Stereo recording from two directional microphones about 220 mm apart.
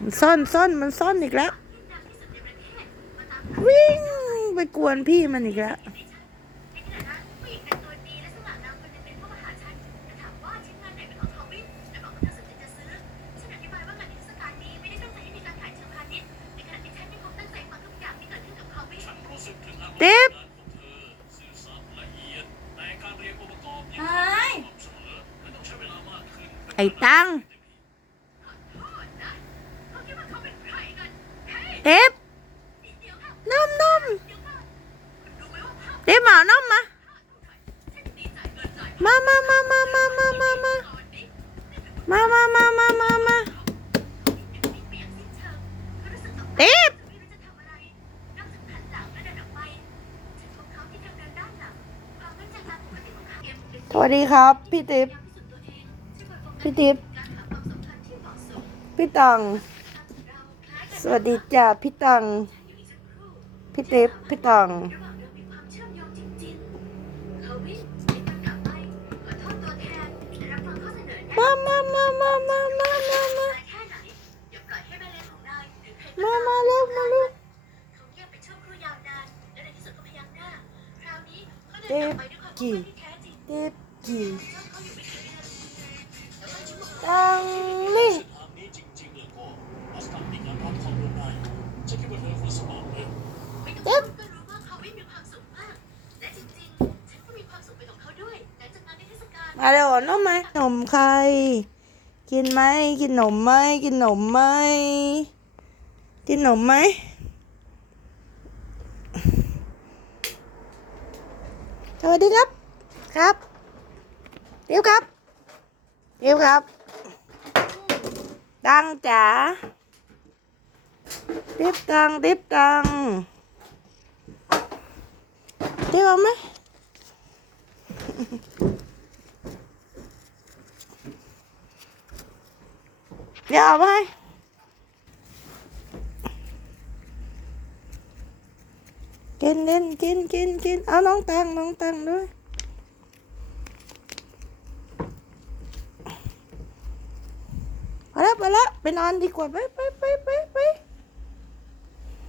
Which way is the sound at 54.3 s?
15° right (ahead or behind).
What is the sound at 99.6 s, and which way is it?
Speech, 10° right (ahead or behind).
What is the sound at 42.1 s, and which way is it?
Cat, 5° right (ahead or behind).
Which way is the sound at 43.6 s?
45° left (ahead or behind).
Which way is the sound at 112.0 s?
15° left (ahead or behind).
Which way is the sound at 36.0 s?
5° right (ahead or behind).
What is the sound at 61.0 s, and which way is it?
A woman's voice, 10° right (ahead or behind).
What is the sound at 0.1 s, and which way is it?
Speech, 15° right (ahead or behind).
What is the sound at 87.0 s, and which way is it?
Child singing, 20° right (ahead or behind).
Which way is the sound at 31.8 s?
5° right (ahead or behind).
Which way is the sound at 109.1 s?
30° left (ahead or behind).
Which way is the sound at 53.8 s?
20° right (ahead or behind).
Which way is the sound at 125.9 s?
20° left (ahead or behind).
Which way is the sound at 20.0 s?
5° right (ahead or behind).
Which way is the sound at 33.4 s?
10° right (ahead or behind).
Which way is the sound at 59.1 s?
10° right (ahead or behind).